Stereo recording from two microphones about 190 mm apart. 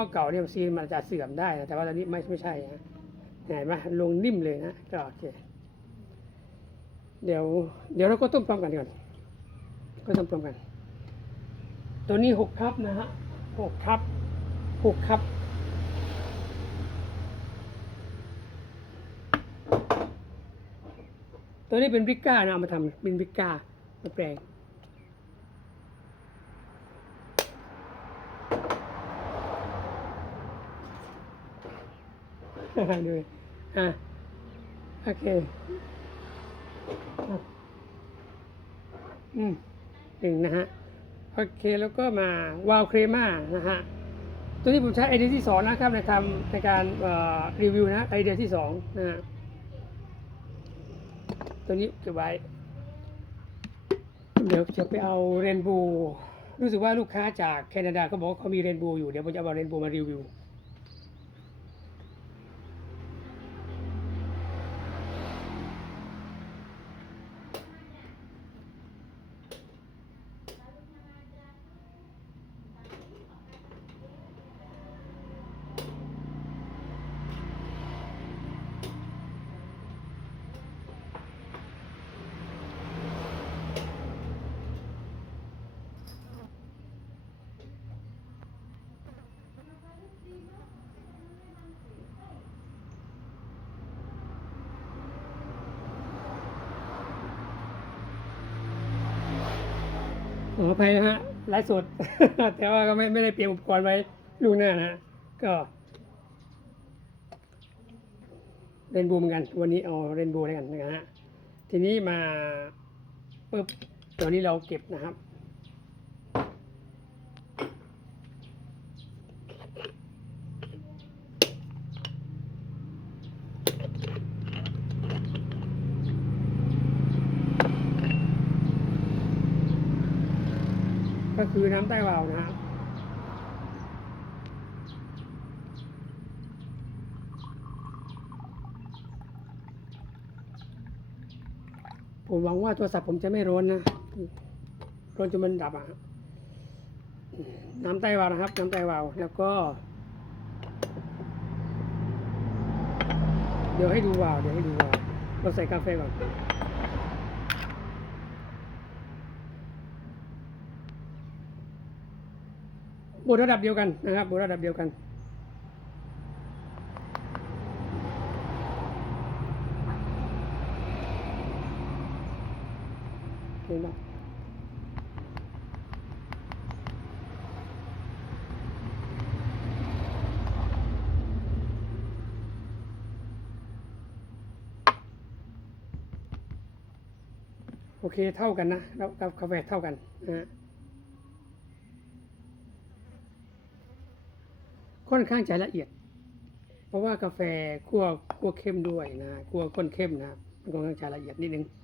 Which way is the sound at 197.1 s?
15° right (ahead or behind).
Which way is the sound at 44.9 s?
15° right (ahead or behind).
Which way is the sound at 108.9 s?
15° right (ahead or behind).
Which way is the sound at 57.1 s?
15° right (ahead or behind).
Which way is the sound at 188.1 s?
15° right (ahead or behind).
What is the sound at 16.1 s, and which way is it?
Vehicle, 5° left (ahead or behind).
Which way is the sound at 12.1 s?
15° right (ahead or behind).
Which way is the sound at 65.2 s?
5° left (ahead or behind).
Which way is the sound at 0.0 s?
15° right (ahead or behind).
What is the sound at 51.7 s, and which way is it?
A woman's voice, 15° right (ahead or behind).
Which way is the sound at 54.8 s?
20° left (ahead or behind).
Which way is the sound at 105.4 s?
15° right (ahead or behind).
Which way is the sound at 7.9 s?
15° right (ahead or behind).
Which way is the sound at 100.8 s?
20° right (ahead or behind).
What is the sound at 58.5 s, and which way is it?
Speech, 20° left (ahead or behind).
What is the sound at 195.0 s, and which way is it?
Speech, 15° right (ahead or behind).